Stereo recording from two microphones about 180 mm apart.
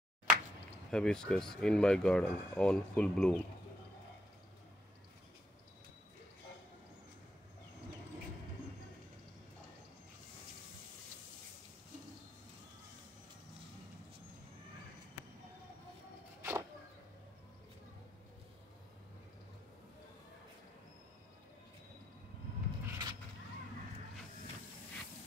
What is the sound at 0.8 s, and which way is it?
Speech, 5° left (ahead or behind).